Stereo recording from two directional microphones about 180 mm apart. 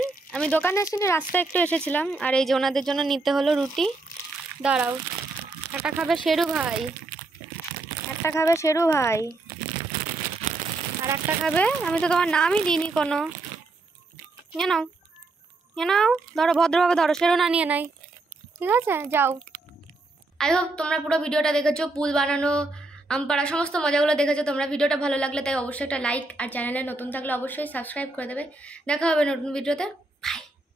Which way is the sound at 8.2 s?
15° left (ahead or behind).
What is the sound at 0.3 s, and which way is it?
Speech, 5° left (ahead or behind).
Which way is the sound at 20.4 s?
5° left (ahead or behind).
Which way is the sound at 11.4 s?
5° left (ahead or behind).